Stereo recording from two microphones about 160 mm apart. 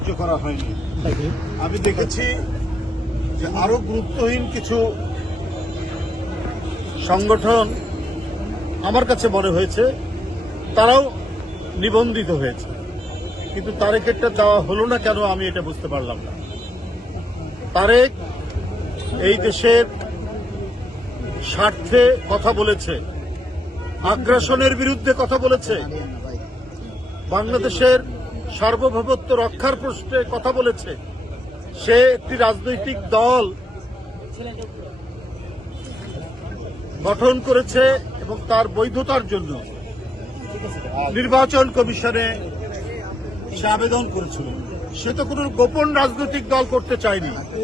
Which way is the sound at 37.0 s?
Centre (ahead or behind).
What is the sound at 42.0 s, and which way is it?
A man's voice, 15° left (ahead or behind).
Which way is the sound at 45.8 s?
Centre (ahead or behind).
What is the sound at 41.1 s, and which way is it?
A man's voice, centre (ahead or behind).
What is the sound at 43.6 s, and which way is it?
A man's voice, 30° left (ahead or behind).